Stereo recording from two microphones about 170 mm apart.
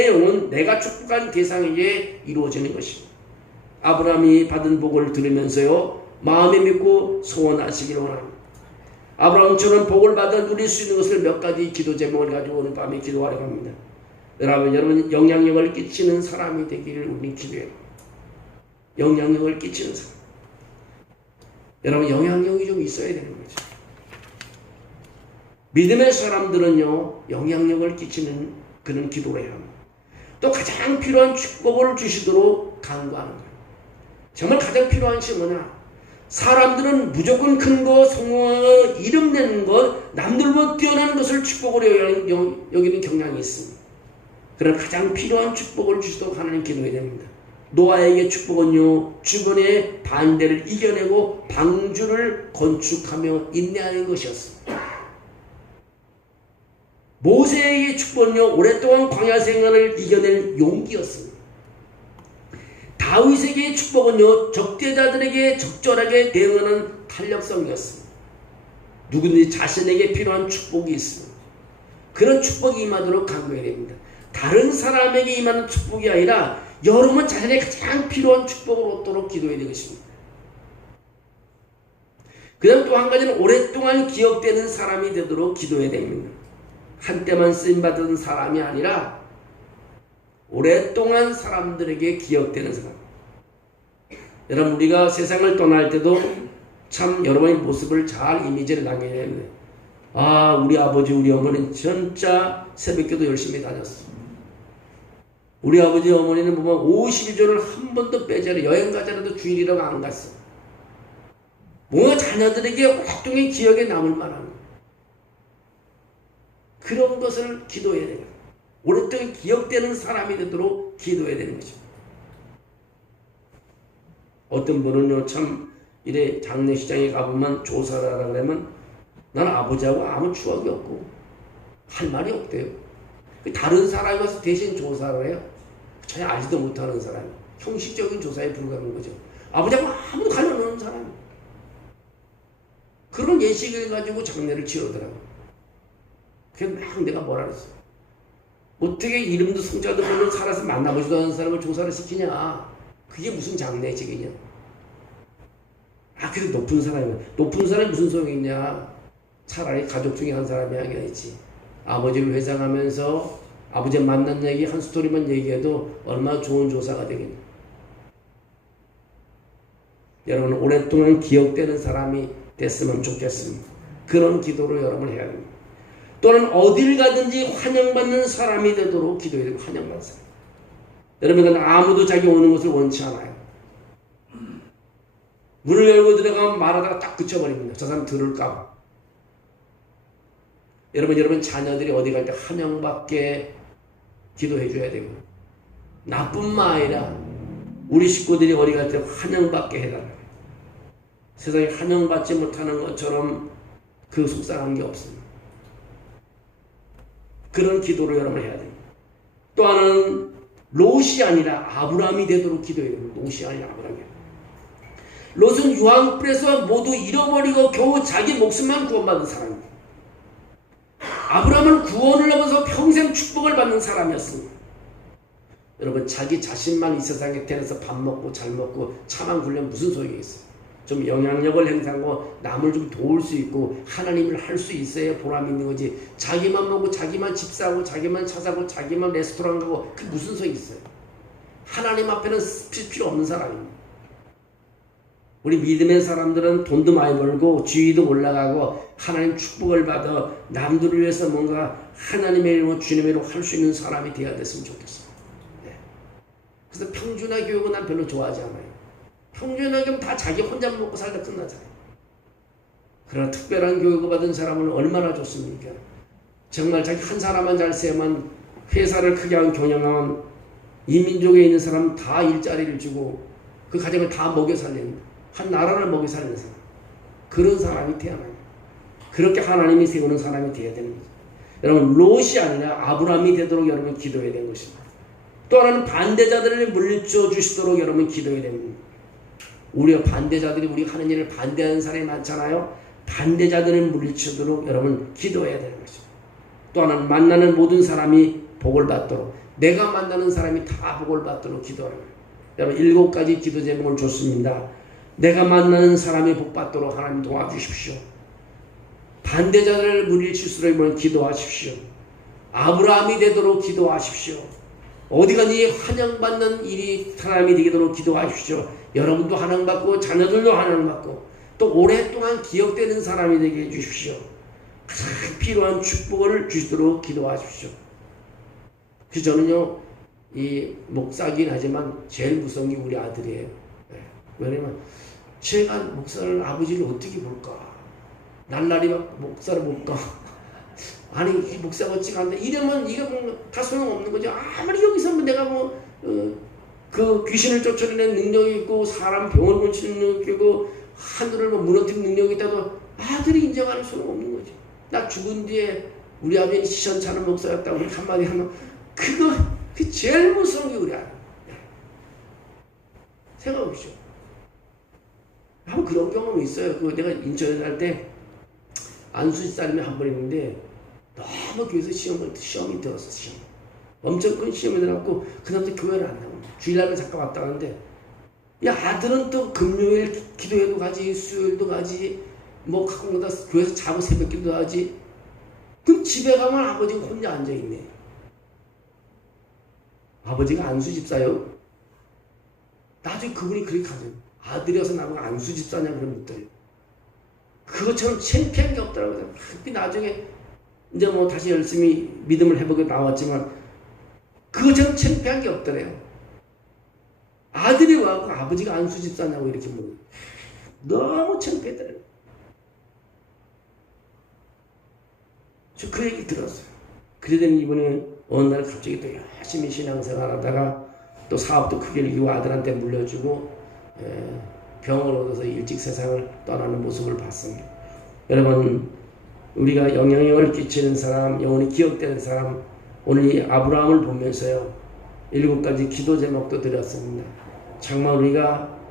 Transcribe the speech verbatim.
내용은 내가 축복한 대상에게 이루어지는 것입니다. 아브라함이 받은 복을 들으면서요, 마음에 믿고 소원하시기를 원합니다. 아브라함처럼 복을 받아 누릴 수 있는 것을 몇 가지 기도 제목을 가지고 오늘 밤에 기도하려고 합니다. 여러분, 여러분 영향력을 끼치는 사람이 되기를 우리 기도해요. 영향력을 끼치는 사람. 여러분, 영향력이 좀 있어야 되는 거죠. 믿음의 사람들은요, 영향력을 끼치는 그런 기도를 해야 합니다. 또 가장 필요한 축복을 주시도록 간구하는 거예요. 정말 가장 필요한 것이 뭐냐? 사람들은 무조건 큰 거, 성공하고 이름 내는 것, 남들보다 뛰어난 것을 축복으로 여기는 경향이 있습니다. 그러나 가장 필요한 축복을 주시도록 하나님 기도해야 됩니다. 노아에게 축복은요, 주변의 반대를 이겨내고 방주를 건축하며 인내하는 것이었습니다. 모세에게 축복은요, 오랫동안 광야 생활을 이겨낼 용기였습니다. 다윗에게 축복은요, 적대자들에게 적절하게 대응하는 탄력성이었습니다. 누구든지 자신에게 필요한 축복이 있습니다. 그런 축복이 임하도록 간구해야 됩니다. 다른 사람에게 임하는 축복이 아니라 여러분 자신의 가장 필요한 축복을 얻도록 기도해야 되겠습니다. 그 다음 또 한 가지는 오랫동안 기억되는 사람이 되도록 기도해야 됩니다. 한때만 쓰임받은 사람이 아니라 오랫동안 사람들에게 기억되는 사람. 여러분, 우리가 세상을 떠날 때도 참 여러분의 모습을 잘 이미지를 남겨야 되는데, 아, 우리 아버지 우리 어머니는 진짜 새벽기도 열심히 다녔어. 우리 아버지 어머니는 보면 오십일조를 한 번도 빼지 않아 여행 가자라도 주일이라고 안 갔어. 뭔가 자녀들에게 오랫동안 기억에 남을 만한 그런 것을 기도해야 돼요. 오랫동안 기억되는 사람이 되도록 기도해야 되는 거죠. 어떤 분은요, 참 이래 장례식장에 가보면 조사를 하라 그러면 나는 아버지하고 아무 추억이 없고 할 말이 없대요. 다른 사람이 와서 대신 조사를 해요. 전혀 알지도 못하는 사람, 형식적인 조사에 불과한 거죠. 아버지하고 아무도 관련 없는 사람. 그런 예식을 가지고 장례를 치르더라고요. 그래서 막 내가 뭐라 그랬어. 어떻게 이름도 성자도 모르는 살아서 만나보지도 않은 사람을 조사를 시키냐. 그게 무슨 장례식이냐. 아, 그래도 높은 사람이야. 높은 사람이 무슨 소용이 있냐. 차라리 가족 중에 한 사람이 하겠지. 아버지를 회상하면서 아버지 만난 얘기 한 스토리만 얘기해도 얼마나 좋은 조사가 되겠냐. 여러분, 오랫동안 기억되는 사람이 됐으면 좋겠습니다. 그런 기도를 여러분 해야 됩니다. 또는 어딜 가든지 환영받는 사람이 되도록 기도해야 되고, 환영받는 사람. 여러분, 아무도 자기 오는 것을 원치 않아요. 문을 열고 들어가면 말하다가 딱 그쳐버립니다. 저 사람 들을까 봐. 여러분, 여러분 자녀들이 어디 갈 때 환영받게 기도해 줘야 되고, 나뿐만 아니라 우리 식구들이 어디 갈 때 환영받게 해달라. 세상에 환영받지 못하는 것처럼 그 속상한 게 없습니다. 그런 기도를 여러분 해야 됩니다. 또 하나는 롯이 아니라 아브라함이 되도록 기도해야 됩니다. 롯이 아니라 아브라함이. 롯은 유황불에서 모두 잃어버리고 겨우 자기 목숨만 구원받은 사람입니다. 아브라함은 구원을 넘어서 평생 축복을 받는 사람이었습니다. 여러분, 자기 자신만 이 세상에 태어나서 밥 먹고 잘 먹고 차만 굴려면 무슨 소용이 있어요? 좀 영향력을 행사하고 남을 좀 도울 수 있고 하나님을 할 수 있어야 보람이 있는 거지. 자기만 먹고 자기만 집 사고 자기만 차 사고 자기만 레스토랑 가고 그게 무슨 소용이 있어요? 하나님 앞에는 필요 없는 사람입니다. 우리 믿음의 사람들은 돈도 많이 벌고 지위도 올라가고 하나님 축복을 받아 남들을 위해서 뭔가 하나님의 이름으로 주님의 이름으로 할 수 있는 사람이 되어야 됐으면 좋겠어요. 네. 그래서 평준화 교육은 난 별로 좋아하지 않아요. 평준화 교육은 다 자기 혼자 먹고 살다 끝나잖아요. 그러나 특별한 교육을 받은 사람은 얼마나 좋습니까? 정말 자기 한 사람만 잘 세야만 회사를 크게 한 경영하면 이 민족에 있는 사람 다 일자리를 주고 그 가정을 다 먹여 살리는, 한 나라를 먹여 살리는 사람, 그런 사람이 태어나요. 그렇게 하나님이 세우는 사람이 되어야 되는 거죠. 여러분, 롯이 아니라 아브라함이 되도록 여러분 기도해야 되는 것입니다. 또 하나는 반대자들을 물리쳐 주시도록 여러분 기도해야 됩니다. 우리가 반대자들이 우리 하는 일을 반대하는 사람이 많잖아요. 반대자들을 물리치도록 여러분 기도해야 되는 것입니다. 또 하나는 만나는 모든 사람이 복을 받도록, 내가 만나는 사람이 다 복을 받도록 기도하는 거예요. 여러분, 일곱 가지 기도 제목을 줬습니다. 내가 만나는 사람이 복 받도록 하나님 도와주십시오. 반대자들을 물리칠수록 기도하십시오. 아브라함이 되도록 기도하십시오. 어디 가니 환영받는 일이 사람이 되도록 기도하십시오. 여러분도 환영받고 자녀들도 환영받고 또 오랫동안 기억되는 사람이 되게 해주십시오. 가장 필요한 축복을 주시도록 기도하십시오. 그래서 저는요, 이 목사긴 하지만 제일 무서운 게 우리 아들이에요. 네. 왜냐면 제가 목사를, 아버지를 어떻게 볼까? 날라리 목사를 볼까? 아니, 이 목사가 어찌 간다. 이러면 이거 뭐 다 소용없는 거죠. 아무리 여기서 뭐 내가 뭐, 어, 그 귀신을 쫓아내는 능력이 있고, 사람 병을 고치는 능력이 있고, 하늘을 뭐 무너뜨리는 능력이 있다도 아들이 인정하는 소용없는 거죠. 나 죽은 뒤에 우리 아버지는 시선찮은 목사였다고 한마디 하면, 그거, 그 제일 무서운 게 우리 아들. 생각해보시죠. 한번 그런 경험이 있어요. 그 내가 인천에 살 때 안수지 딸님이 한 번 있는데 너무 교회에서 시험을, 시험이 들었어, 시험. 엄청 큰 시험이 들어갖고 그다음부터 교회를 안 나오고 주일날은 잠깐 왔다 가는데, 야, 아들은 또 금요일 기도회도 가지, 수요일도 가지, 뭐 가끔가다 교회에서 자고 새벽 기도도 하지. 그럼 집에 가면 아버지가 혼자 앉아있네. 아버지가 안수 집사요? 나중에 그분이 그렇게 가죠. 아들이어서 나보고 안수 집사냐 그러면 묻더래요. 그것처럼 창피한 게 없더라고요. 나중에 이제 뭐 다시 열심히 믿음을 해보게 나왔지만 그것처럼 창피한 게 없더래요. 아들이 와서 아버지가 안수 집사냐고 이렇게 물어요. 너무 창피했더래요. 저 그 얘기 들었어요. 그러더니 이번에 어느 날 갑자기 또 열심히 신앙생활 하다가 또 사업도 크게 이기고 아들한테 물려주고 병을 얻어서 일찍 세상을 떠나는 모습을 봤습니다. 여러분, 우리가 영향력을 끼치는 사람, 영원히 기억되는 사람, 오늘 이 아브라함을 보면서요, 일곱 가지 기도 제목도 드렸습니다. 정말 우리가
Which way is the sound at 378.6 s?
60° left (ahead or behind).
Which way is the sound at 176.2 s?
60° left (ahead or behind).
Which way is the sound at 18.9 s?
60° left (ahead or behind).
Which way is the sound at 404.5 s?
60° left (ahead or behind).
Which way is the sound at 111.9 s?
60° left (ahead or behind).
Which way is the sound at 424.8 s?
60° left (ahead or behind).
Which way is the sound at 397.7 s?
60° left (ahead or behind).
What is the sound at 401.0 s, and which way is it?
A man's voice, 60° left (ahead or behind).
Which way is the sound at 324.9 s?
60° left (ahead or behind).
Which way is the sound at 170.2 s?
60° left (ahead or behind).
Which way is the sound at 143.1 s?
60° left (ahead or behind).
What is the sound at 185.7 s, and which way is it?
A man's voice, 60° left (ahead or behind).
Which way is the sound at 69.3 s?
60° left (ahead or behind).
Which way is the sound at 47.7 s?
60° left (ahead or behind).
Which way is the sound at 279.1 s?
60° left (ahead or behind).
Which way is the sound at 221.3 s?
60° left (ahead or behind).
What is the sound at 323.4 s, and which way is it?
Speech, 60° left (ahead or behind).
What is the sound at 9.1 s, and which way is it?
A man's voice, 60° left (ahead or behind).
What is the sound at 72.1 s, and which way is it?
A man's voice, 60° left (ahead or behind).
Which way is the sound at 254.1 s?
60° left (ahead or behind).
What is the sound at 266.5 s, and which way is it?
A man's voice, 60° left (ahead or behind).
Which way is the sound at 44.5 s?
60° left (ahead or behind).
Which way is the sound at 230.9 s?
60° left (ahead or behind).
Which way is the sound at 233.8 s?
60° left (ahead or behind).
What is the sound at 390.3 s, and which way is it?
Speech, 60° left (ahead or behind).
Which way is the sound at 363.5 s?
60° left (ahead or behind).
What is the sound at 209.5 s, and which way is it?
A man's voice, 60° left (ahead or behind).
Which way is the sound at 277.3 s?
60° left (ahead or behind).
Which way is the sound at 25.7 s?
60° left (ahead or behind).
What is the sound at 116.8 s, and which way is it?
A man's voice, 60° left (ahead or behind).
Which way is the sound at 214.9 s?
60° left (ahead or behind).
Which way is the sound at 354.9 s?
60° left (ahead or behind).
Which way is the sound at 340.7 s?
60° left (ahead or behind).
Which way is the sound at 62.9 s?
60° left (ahead or behind).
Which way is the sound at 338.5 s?
60° left (ahead or behind).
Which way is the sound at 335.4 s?
60° left (ahead or behind).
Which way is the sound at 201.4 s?
60° left (ahead or behind).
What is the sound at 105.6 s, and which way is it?
A man's voice, 60° left (ahead or behind).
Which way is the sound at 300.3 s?
60° left (ahead or behind).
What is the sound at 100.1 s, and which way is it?
A man's voice, 60° left (ahead or behind).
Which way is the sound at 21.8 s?
60° left (ahead or behind).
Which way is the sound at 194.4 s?
60° left (ahead or behind).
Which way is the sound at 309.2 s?
60° left (ahead or behind).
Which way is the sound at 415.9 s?
60° left (ahead or behind).